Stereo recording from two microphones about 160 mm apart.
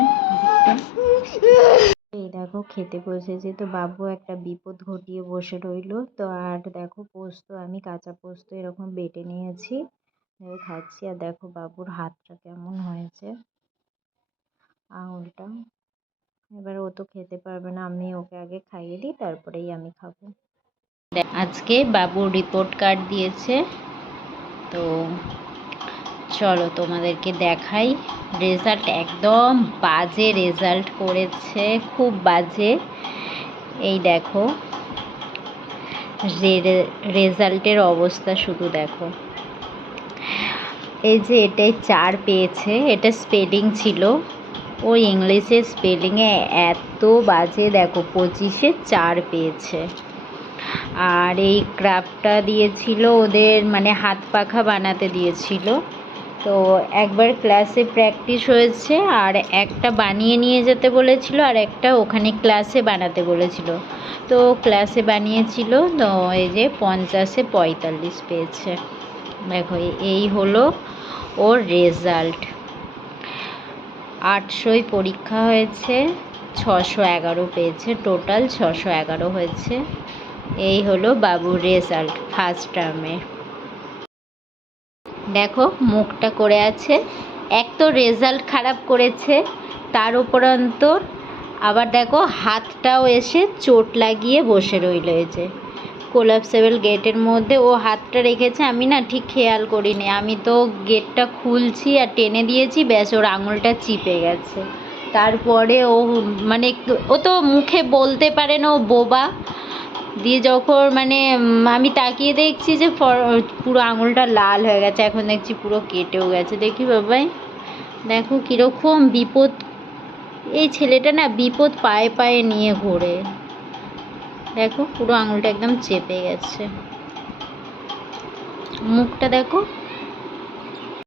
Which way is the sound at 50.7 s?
5° left (ahead or behind).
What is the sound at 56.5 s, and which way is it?
A woman's voice, 15° left (ahead or behind).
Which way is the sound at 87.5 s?
Centre (ahead or behind).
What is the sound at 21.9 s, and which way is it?
A woman's voice, centre (ahead or behind).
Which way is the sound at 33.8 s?
Centre (ahead or behind).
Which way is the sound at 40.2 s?
Centre (ahead or behind).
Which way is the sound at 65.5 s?
Centre (ahead or behind).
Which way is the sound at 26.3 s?
Centre (ahead or behind).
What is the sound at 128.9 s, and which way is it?
A woman's voice, centre (ahead or behind).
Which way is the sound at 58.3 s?
Centre (ahead or behind).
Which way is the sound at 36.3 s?
5° right (ahead or behind).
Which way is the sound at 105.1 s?
20° left (ahead or behind).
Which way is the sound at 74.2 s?
Centre (ahead or behind).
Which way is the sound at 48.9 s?
Centre (ahead or behind).